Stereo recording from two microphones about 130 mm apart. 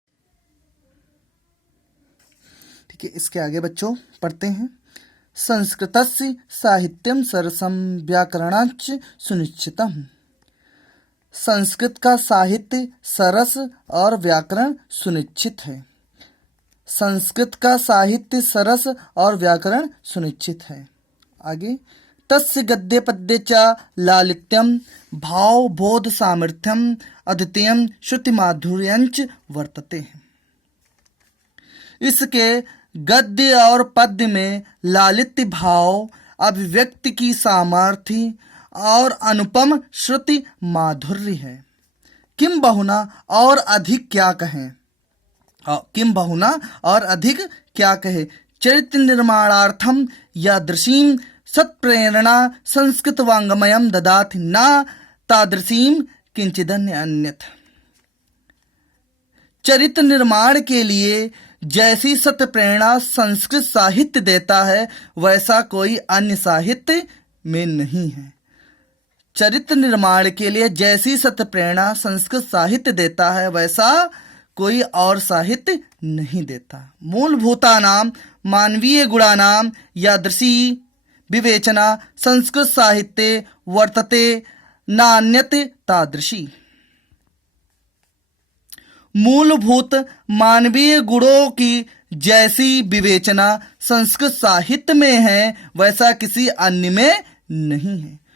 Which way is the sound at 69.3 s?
50° right (ahead or behind).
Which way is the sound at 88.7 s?
60° right (ahead or behind).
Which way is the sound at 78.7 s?
60° right (ahead or behind).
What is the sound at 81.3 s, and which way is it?
Speech, 55° right (ahead or behind).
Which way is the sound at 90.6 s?
60° right (ahead or behind).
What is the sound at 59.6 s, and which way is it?
Speech, 50° right (ahead or behind).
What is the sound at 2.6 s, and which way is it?
Speech, 35° right (ahead or behind).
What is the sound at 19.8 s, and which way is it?
Speech, 45° right (ahead or behind).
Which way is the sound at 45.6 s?
50° right (ahead or behind).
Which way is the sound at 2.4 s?
40° right (ahead or behind).